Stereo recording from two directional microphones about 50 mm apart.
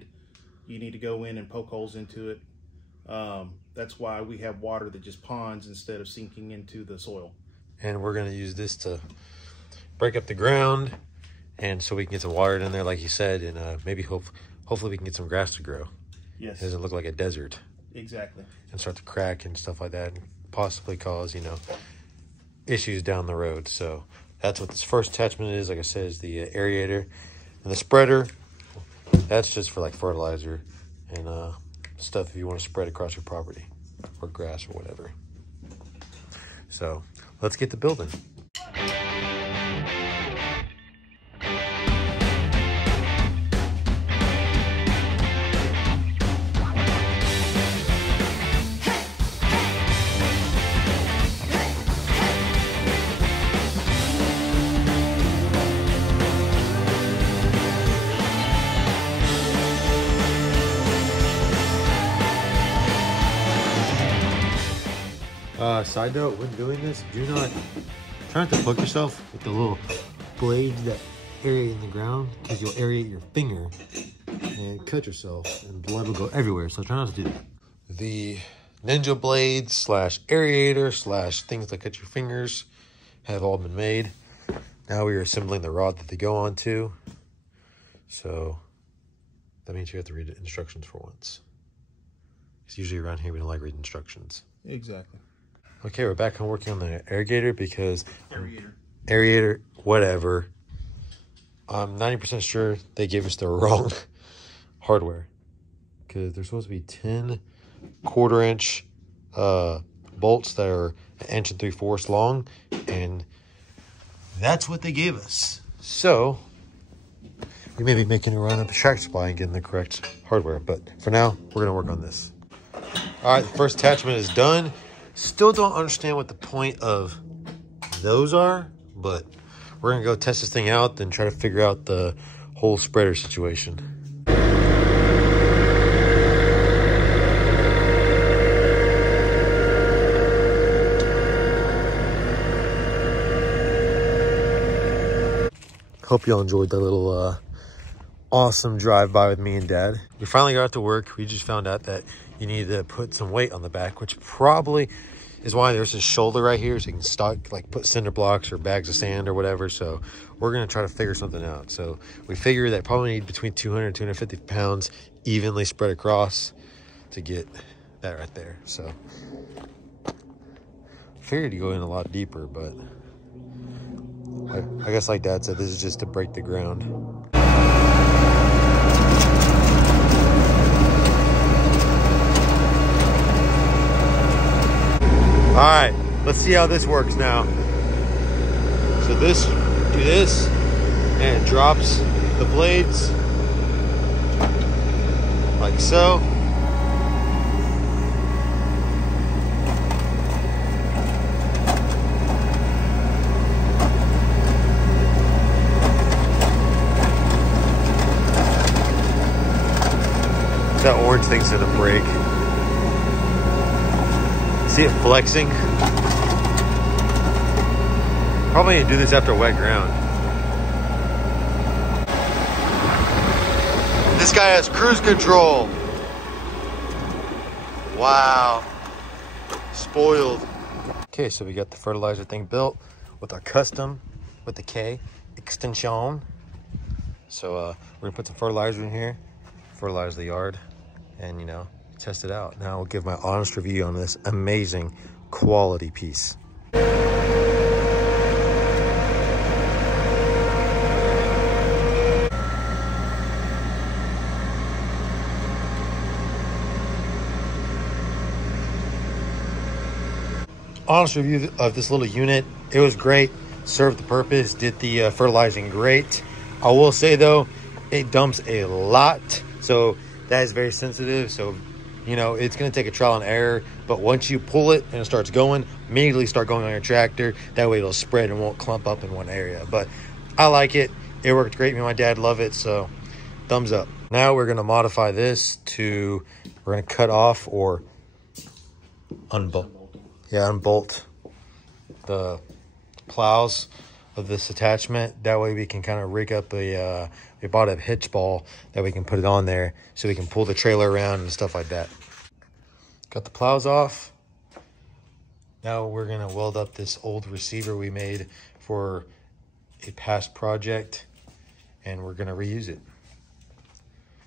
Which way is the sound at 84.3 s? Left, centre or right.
Left.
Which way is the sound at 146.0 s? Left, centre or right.
Right.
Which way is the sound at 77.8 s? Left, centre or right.
Left.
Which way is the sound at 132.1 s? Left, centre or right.
Left.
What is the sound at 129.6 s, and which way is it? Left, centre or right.
Speech, centre.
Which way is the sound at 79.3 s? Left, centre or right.
Centre.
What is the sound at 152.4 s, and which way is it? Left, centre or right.
Speech, left.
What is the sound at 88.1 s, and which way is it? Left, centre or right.
Speech, left.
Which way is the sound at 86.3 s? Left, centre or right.
Left.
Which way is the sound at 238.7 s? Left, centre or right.
Left.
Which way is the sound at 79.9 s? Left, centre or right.
Left.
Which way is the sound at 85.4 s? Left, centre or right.
Left.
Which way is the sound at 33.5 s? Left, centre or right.
Centre.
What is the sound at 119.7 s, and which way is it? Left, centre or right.
Speech, left.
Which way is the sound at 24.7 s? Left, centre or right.
Left.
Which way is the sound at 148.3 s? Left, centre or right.
Right.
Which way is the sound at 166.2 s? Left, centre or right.
Centre.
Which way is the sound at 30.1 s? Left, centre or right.
Centre.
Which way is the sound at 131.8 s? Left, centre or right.
Centre.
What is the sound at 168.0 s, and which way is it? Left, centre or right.
Speech, centre.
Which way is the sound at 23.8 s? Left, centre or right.
Centre.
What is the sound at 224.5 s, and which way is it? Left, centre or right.
Speech, left.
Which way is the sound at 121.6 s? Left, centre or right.
Left.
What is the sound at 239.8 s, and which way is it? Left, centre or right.
Speech, left.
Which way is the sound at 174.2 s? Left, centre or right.
Left.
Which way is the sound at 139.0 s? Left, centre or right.
Left.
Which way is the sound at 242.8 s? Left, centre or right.
Left.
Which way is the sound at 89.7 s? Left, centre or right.
Left.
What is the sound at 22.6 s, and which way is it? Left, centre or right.
Speech, left.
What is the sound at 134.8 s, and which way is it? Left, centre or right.
Vehicle, right.